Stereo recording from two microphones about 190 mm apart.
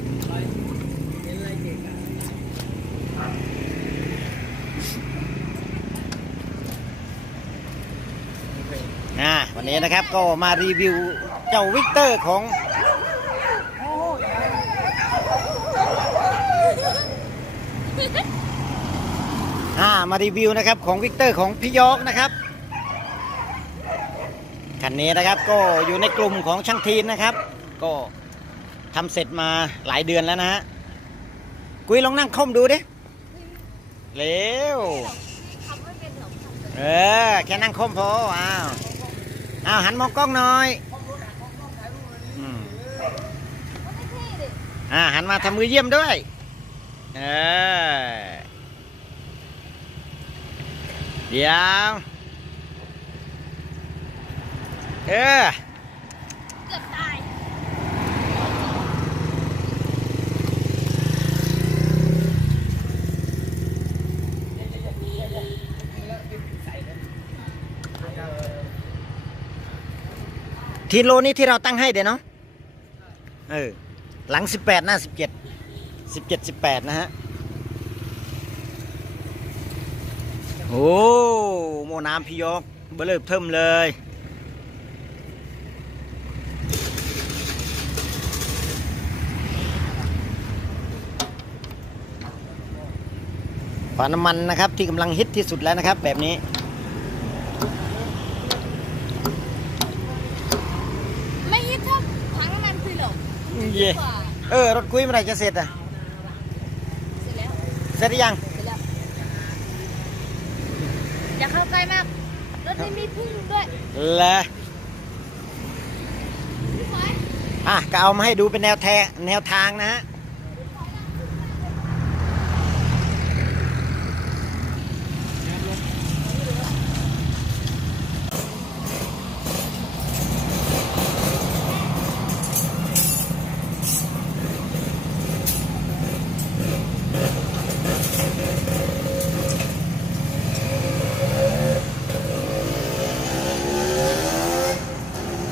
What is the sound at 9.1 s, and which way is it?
Speech, centre (ahead or behind).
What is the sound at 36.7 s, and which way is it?
Speech, 10° right (ahead or behind).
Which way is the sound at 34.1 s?
5° right (ahead or behind).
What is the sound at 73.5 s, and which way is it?
Speech, 5° right (ahead or behind).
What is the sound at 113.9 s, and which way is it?
Speech, 5° right (ahead or behind).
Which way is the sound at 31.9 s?
10° right (ahead or behind).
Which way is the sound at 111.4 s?
55° right (ahead or behind).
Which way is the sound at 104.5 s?
10° right (ahead or behind).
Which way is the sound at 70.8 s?
5° right (ahead or behind).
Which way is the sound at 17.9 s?
25° right (ahead or behind).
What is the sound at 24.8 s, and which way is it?
Speech, 10° right (ahead or behind).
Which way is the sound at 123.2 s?
55° right (ahead or behind).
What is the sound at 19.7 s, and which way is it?
Speech, 15° right (ahead or behind).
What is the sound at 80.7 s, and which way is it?
Speech, centre (ahead or behind).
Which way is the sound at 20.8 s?
5° right (ahead or behind).